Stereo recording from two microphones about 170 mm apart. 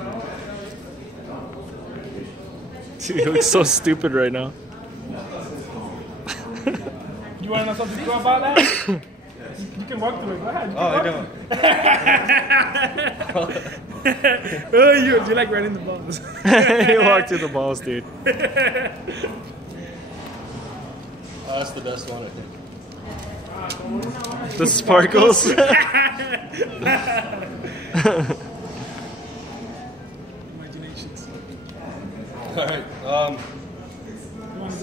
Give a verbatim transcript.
Dude, he looks so stupid right now. You want to know something cool about that? You can walk through it. Go ahead. Oh, I don't. Oh, you, you like running the balls. He walked through the balls, dude. Oh, that's the best one, I think. The sparkles. Imaginations. All right. Um.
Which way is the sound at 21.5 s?
30° right (ahead or behind).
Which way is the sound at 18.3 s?
80° right.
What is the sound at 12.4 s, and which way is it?
Chuckle, 90° right.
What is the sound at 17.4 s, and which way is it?
A man's voice, centre (ahead or behind).